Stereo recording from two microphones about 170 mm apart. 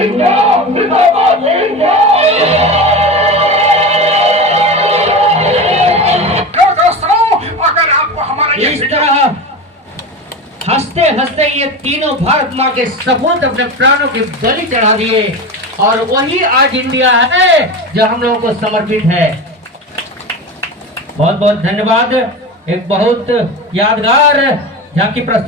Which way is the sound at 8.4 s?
40° right (ahead or behind).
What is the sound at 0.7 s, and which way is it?
Music, 35° right (ahead or behind).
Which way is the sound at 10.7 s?
40° right (ahead or behind).